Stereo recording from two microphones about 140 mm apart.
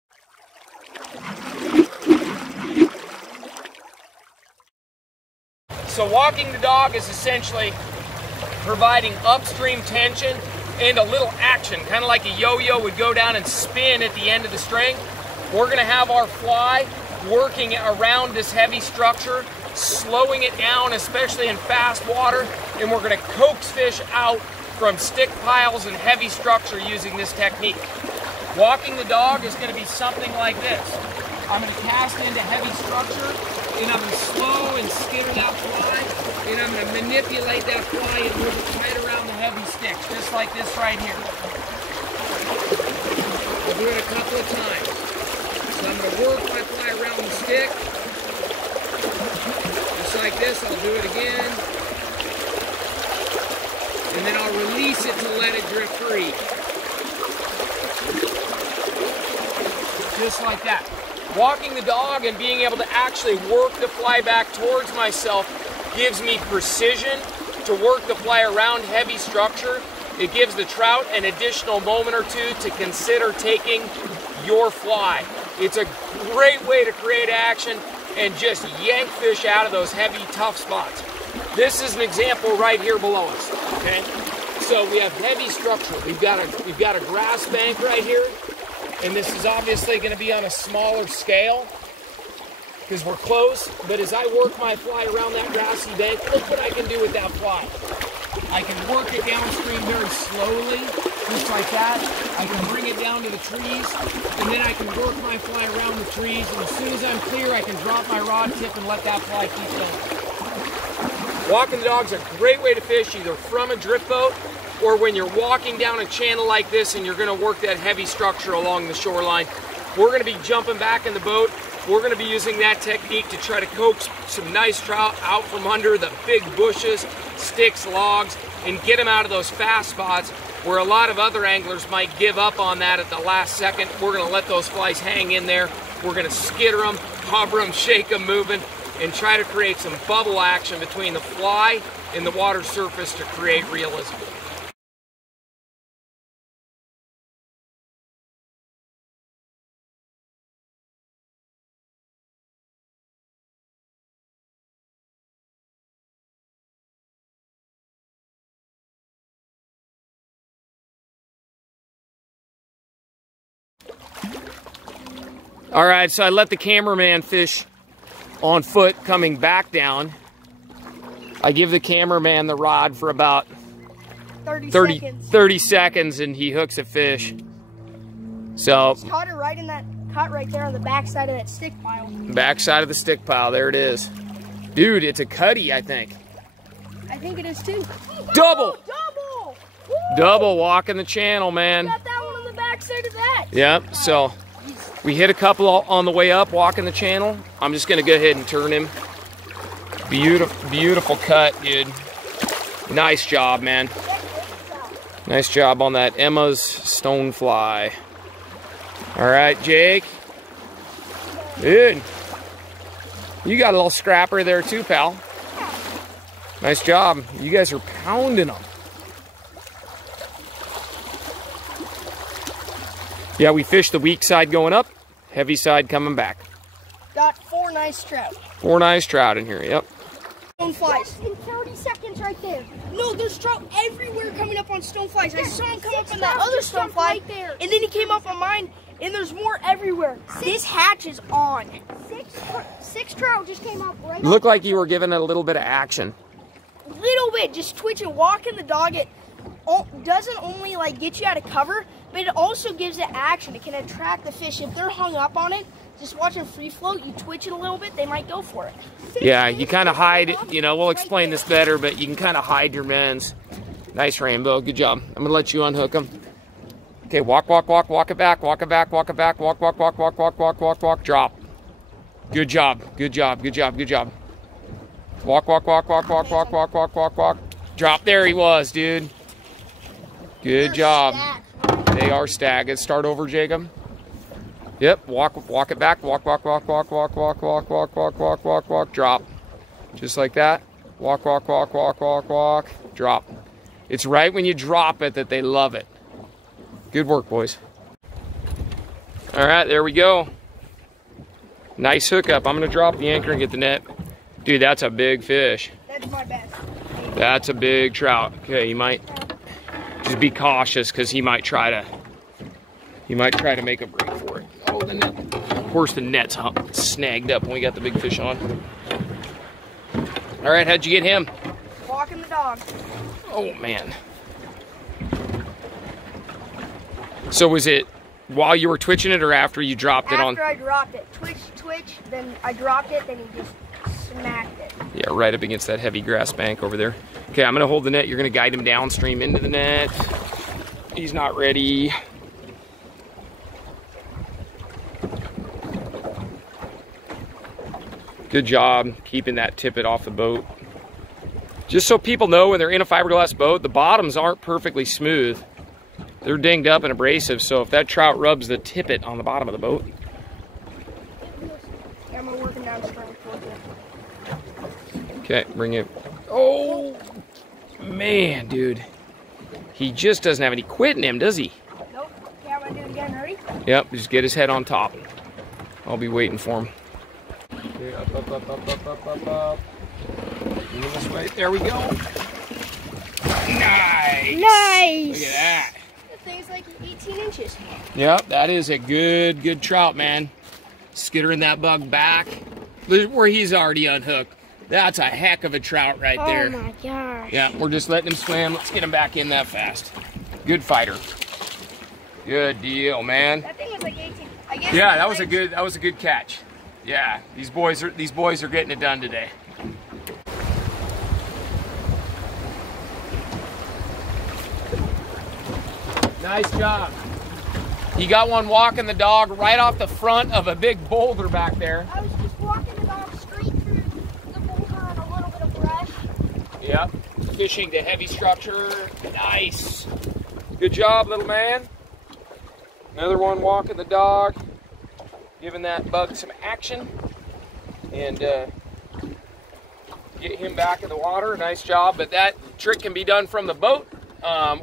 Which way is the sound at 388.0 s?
25° right (ahead or behind).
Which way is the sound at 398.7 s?
20° right (ahead or behind).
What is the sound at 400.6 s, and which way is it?
Speech, 20° right (ahead or behind).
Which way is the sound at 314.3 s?
25° left (ahead or behind).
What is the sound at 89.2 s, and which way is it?
Speech, 75° right (ahead or behind).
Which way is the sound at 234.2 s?
75° right (ahead or behind).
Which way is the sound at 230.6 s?
90° right.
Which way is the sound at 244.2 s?
25° right (ahead or behind).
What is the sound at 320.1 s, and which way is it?
Speech, centre (ahead or behind).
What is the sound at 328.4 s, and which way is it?
Speech, 5° left (ahead or behind).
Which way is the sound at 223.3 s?
15° right (ahead or behind).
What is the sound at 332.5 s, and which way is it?
Speech, 10° right (ahead or behind).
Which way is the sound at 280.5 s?
5° right (ahead or behind).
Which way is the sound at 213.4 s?
15° right (ahead or behind).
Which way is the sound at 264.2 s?
30° right (ahead or behind).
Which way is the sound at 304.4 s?
5° left (ahead or behind).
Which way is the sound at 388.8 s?
50° right (ahead or behind).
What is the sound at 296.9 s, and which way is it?
Speech, 5° right (ahead or behind).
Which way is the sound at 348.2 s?
10° left (ahead or behind).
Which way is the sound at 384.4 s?
10° right (ahead or behind).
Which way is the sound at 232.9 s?
40° right (ahead or behind).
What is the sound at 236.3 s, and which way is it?
Speech, 25° right (ahead or behind).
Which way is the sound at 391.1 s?
80° right.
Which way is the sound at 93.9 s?
50° right (ahead or behind).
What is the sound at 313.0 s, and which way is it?
Speech, 10° left (ahead or behind).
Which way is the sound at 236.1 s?
40° right (ahead or behind).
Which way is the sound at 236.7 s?
5° right (ahead or behind).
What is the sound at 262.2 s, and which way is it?
Speech, 20° right (ahead or behind).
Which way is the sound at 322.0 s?
5° right (ahead or behind).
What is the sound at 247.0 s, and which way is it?
Speech, 10° right (ahead or behind).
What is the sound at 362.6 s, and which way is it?
Boat, 35° right (ahead or behind).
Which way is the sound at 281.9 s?
5° right (ahead or behind).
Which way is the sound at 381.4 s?
5° right (ahead or behind).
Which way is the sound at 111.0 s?
15° right (ahead or behind).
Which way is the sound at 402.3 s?
Centre (ahead or behind).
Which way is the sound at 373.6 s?
5° left (ahead or behind).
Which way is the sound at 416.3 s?
15° right (ahead or behind).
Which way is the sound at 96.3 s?
40° right (ahead or behind).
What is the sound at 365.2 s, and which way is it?
Speech, 5° left (ahead or behind).